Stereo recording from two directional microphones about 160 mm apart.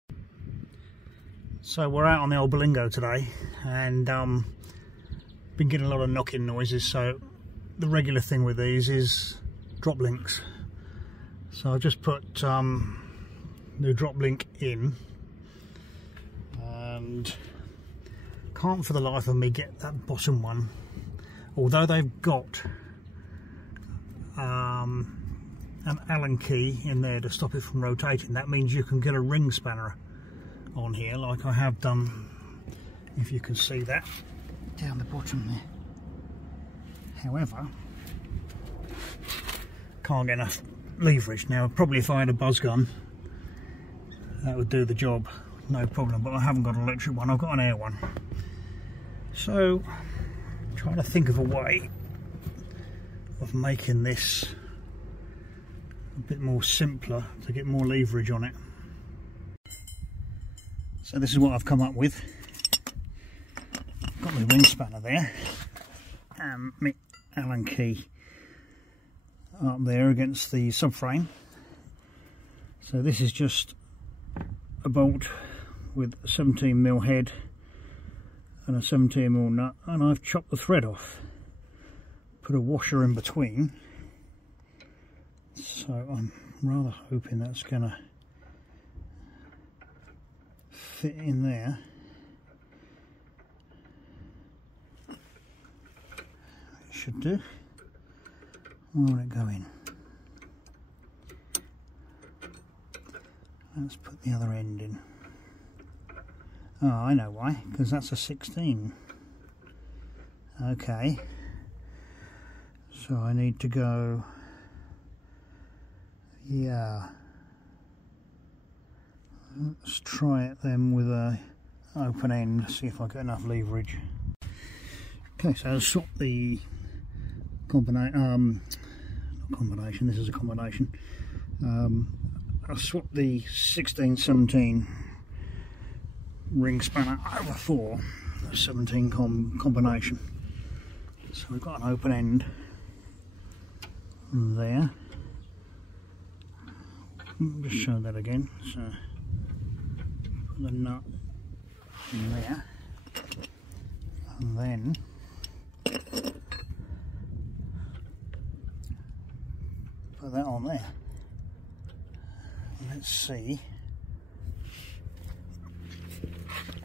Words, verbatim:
So we're out on the old Berlingo today, and um, been getting a lot of knocking noises. So the regular thing with these is drop links. So I've just put um, new drop link in, and can't for the life of me get that bottom one. Although they've got um, an Allen key in there to stop it from rotating, that means you can get a ring spanner on here, like I have done, if you can see that down the bottom there. However, can't get enough leverage. Now probably if I had a buzz gun that would do the job, no problem, but I haven't got an electric one, I've got an air one. So trying to think of a way of making this a bit more simpler to get more leverage on it. So this is what I've come up with. Got my ring spanner there and my Allen key up there against the subframe. So this is just a bolt with a seventeen mil head and a seventeen mil nut, and I've chopped the thread off, put a washer in between, so I'm rather hoping that's gonna fit in there. It should do. Where will it go in? Let's put the other end in. Oh, I know why, because that's a sixteen. Okay. So I need to go, yeah. Let's try it then with a open end, see if I get enough leverage. Okay, so I'll swap the combination, um, not combination, this is a combination. Um, I'll swap the sixteen seventeen ring spanner over for a seventeen com combination. So we've got an open end there. Just show that again. So put the nut in there, and then put that on there. Let's see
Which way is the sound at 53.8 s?
15° left (ahead or behind).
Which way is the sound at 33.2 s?
5° left (ahead or behind).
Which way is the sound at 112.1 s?
10° left (ahead or behind).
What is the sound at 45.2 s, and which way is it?
A man's voice, centre (ahead or behind).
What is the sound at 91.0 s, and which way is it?
Speech, 5° right (ahead or behind).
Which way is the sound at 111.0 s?
20° left (ahead or behind).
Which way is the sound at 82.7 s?
10° right (ahead or behind).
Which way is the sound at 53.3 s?
5° left (ahead or behind).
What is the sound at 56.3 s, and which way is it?
Speech, centre (ahead or behind).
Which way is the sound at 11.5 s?
10° left (ahead or behind).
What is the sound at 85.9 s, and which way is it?
A man's voice, 10° right (ahead or behind).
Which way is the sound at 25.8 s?
20° left (ahead or behind).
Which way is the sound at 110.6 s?
5° left (ahead or behind).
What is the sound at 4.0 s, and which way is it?
Speech, 15° right (ahead or behind).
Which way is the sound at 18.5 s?
20° left (ahead or behind).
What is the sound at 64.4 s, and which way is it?
Speech, centre (ahead or behind).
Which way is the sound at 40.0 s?
5° left (ahead or behind).